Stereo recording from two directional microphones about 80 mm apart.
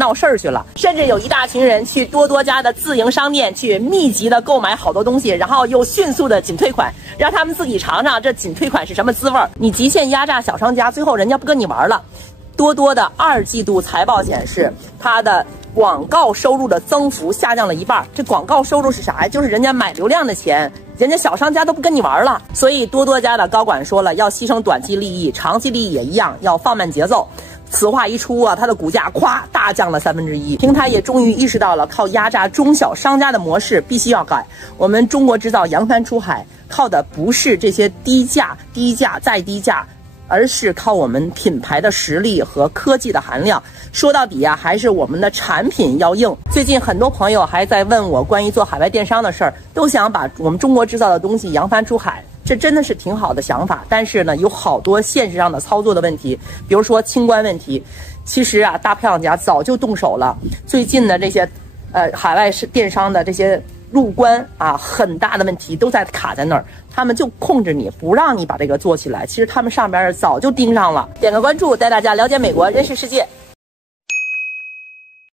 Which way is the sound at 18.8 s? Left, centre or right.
Right.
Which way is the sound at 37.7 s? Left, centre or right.
Right.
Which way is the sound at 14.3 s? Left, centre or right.
Right.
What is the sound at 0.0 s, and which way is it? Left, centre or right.
A woman's voice, right.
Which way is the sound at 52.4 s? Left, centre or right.
Right.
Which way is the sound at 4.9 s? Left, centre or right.
Right.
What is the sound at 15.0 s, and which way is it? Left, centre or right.
A woman's voice, right.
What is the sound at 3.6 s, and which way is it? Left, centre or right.
A woman's voice, right.